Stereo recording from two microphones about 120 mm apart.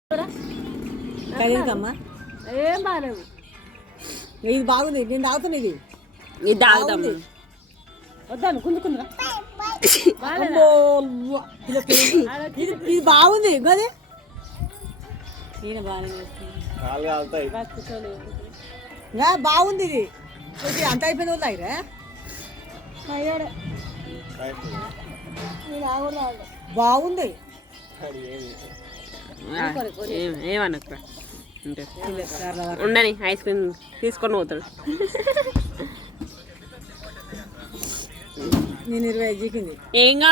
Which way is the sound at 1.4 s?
50° right (ahead or behind).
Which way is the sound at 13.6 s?
30° right (ahead or behind).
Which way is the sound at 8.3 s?
20° right (ahead or behind).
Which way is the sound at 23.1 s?
60° right (ahead or behind).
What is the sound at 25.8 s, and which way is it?
Speech, 55° right (ahead or behind).